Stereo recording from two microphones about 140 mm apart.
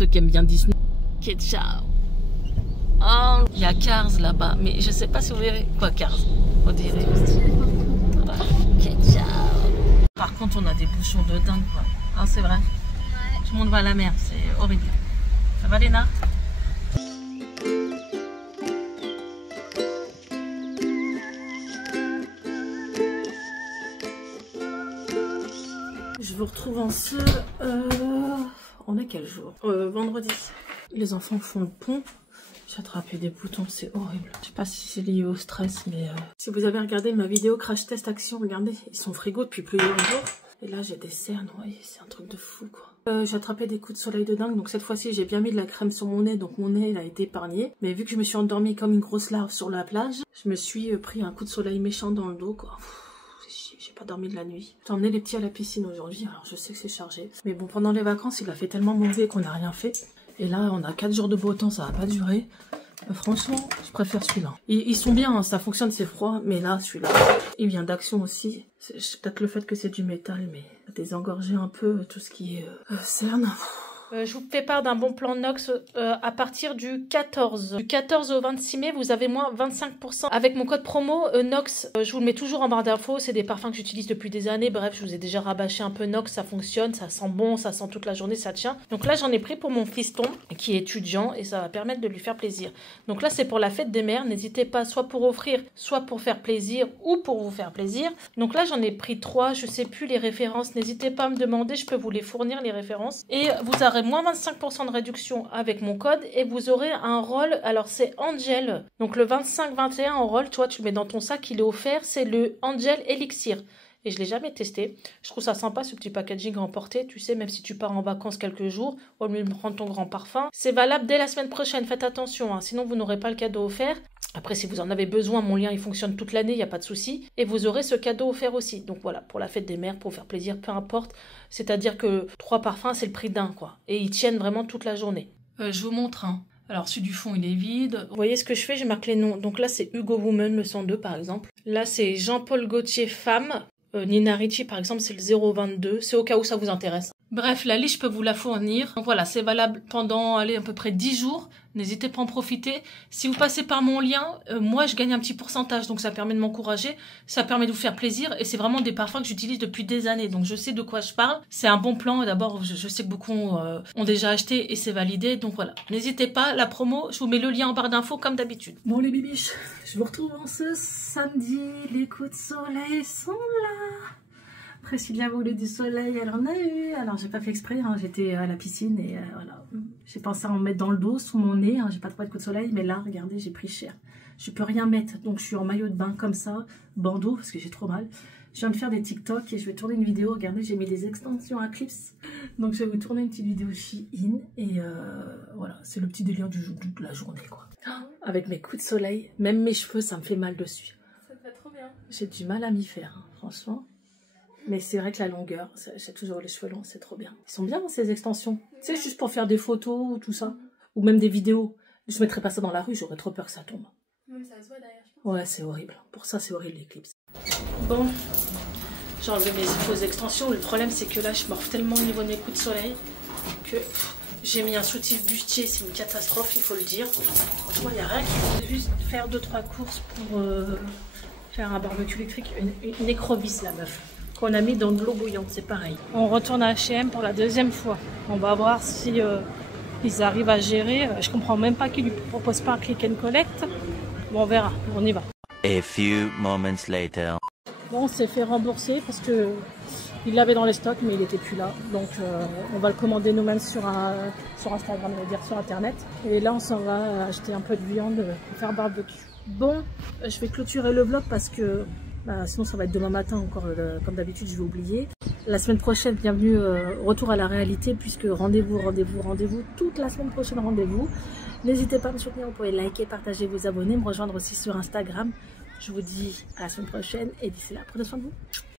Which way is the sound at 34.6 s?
Centre (ahead or behind).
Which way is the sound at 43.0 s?
15° left (ahead or behind).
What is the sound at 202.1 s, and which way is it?
A woman's voice, 25° left (ahead or behind).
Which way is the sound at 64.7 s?
10° left (ahead or behind).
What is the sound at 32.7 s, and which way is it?
Speech, 10° left (ahead or behind).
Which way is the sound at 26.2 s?
15° left (ahead or behind).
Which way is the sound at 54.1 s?
5° left (ahead or behind).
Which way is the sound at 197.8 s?
25° left (ahead or behind).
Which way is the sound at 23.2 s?
Centre (ahead or behind).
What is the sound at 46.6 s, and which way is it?
Speech, 20° left (ahead or behind).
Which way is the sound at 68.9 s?
5° left (ahead or behind).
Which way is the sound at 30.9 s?
30° left (ahead or behind).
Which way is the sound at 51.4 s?
Centre (ahead or behind).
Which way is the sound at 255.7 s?
20° left (ahead or behind).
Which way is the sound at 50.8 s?
15° left (ahead or behind).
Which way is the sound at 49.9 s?
5° left (ahead or behind).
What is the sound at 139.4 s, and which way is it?
Speech, 15° left (ahead or behind).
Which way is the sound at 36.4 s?
15° left (ahead or behind).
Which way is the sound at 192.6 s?
15° left (ahead or behind).